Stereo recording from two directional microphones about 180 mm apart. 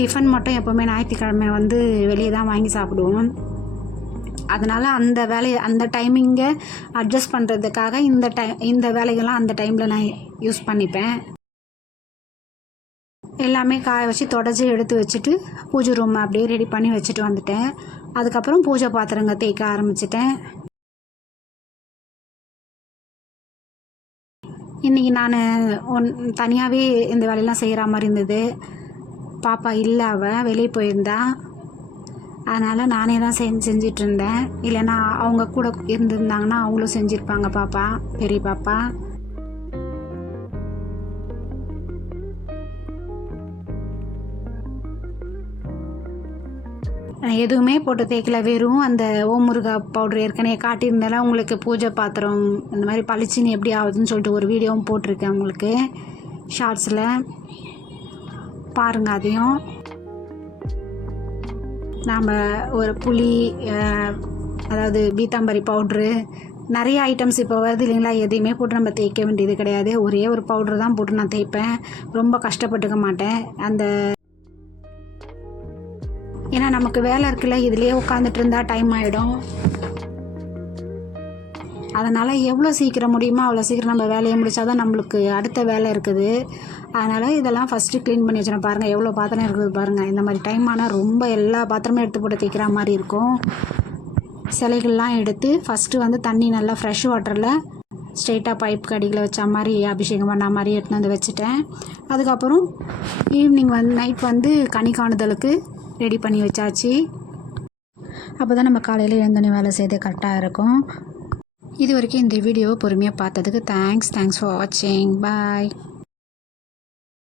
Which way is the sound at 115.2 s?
50° left (ahead or behind).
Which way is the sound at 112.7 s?
45° left (ahead or behind).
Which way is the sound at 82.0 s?
15° left (ahead or behind).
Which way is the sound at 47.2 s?
10° left (ahead or behind).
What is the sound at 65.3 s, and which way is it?
Speech, 15° left (ahead or behind).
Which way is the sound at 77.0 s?
15° left (ahead or behind).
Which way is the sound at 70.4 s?
25° left (ahead or behind).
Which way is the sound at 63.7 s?
15° left (ahead or behind).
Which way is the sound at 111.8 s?
30° left (ahead or behind).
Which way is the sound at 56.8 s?
20° left (ahead or behind).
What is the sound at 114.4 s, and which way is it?
A woman's voice, 45° left (ahead or behind).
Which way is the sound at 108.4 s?
45° left (ahead or behind).